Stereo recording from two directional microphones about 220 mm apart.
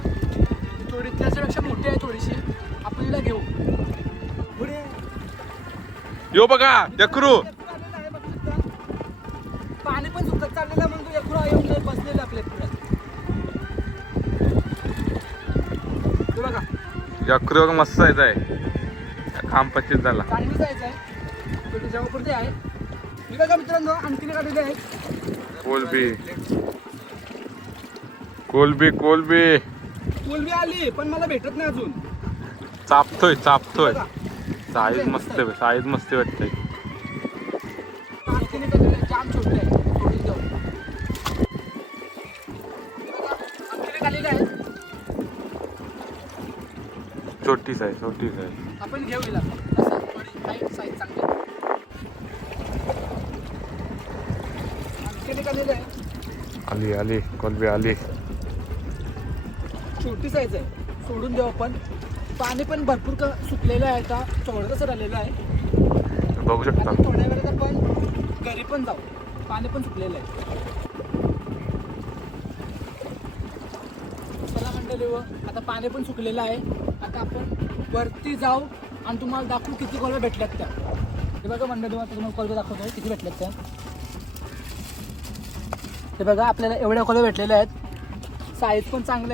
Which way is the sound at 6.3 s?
5° left (ahead or behind).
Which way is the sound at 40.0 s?
Centre (ahead or behind).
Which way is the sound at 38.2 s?
Centre (ahead or behind).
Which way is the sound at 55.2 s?
Centre (ahead or behind).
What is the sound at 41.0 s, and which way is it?
Bird, centre (ahead or behind).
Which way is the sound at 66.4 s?
10° left (ahead or behind).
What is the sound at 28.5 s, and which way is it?
Speech, 5° left (ahead or behind).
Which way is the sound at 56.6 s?
15° left (ahead or behind).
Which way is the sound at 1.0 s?
Centre (ahead or behind).